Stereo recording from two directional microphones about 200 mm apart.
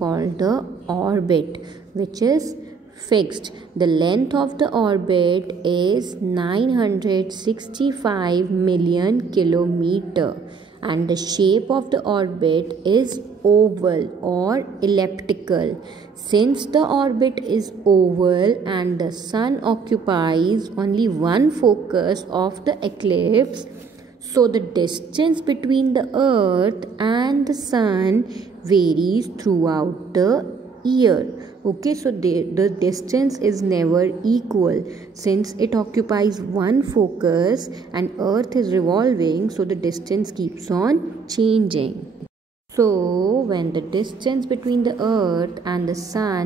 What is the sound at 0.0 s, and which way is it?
A woman's voice, 20° right (ahead or behind).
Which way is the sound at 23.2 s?
25° right (ahead or behind).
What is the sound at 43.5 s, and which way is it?
A woman's voice, 20° right (ahead or behind).